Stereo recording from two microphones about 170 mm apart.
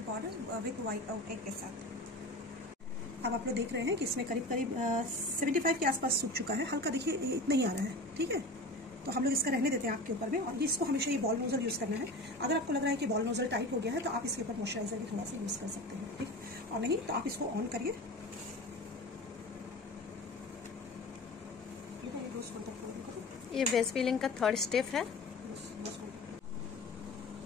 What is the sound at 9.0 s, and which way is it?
A woman's voice, 65° right (ahead or behind).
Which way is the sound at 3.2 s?
85° right.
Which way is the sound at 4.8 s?
50° right (ahead or behind).